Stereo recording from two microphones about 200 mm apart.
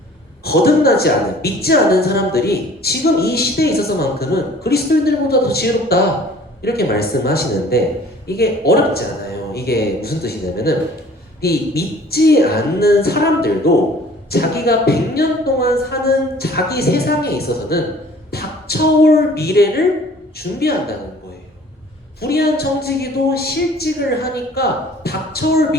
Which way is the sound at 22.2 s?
50° left (ahead or behind).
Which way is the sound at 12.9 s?
50° left (ahead or behind).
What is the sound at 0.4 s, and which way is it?
A woman's voice, 50° left (ahead or behind).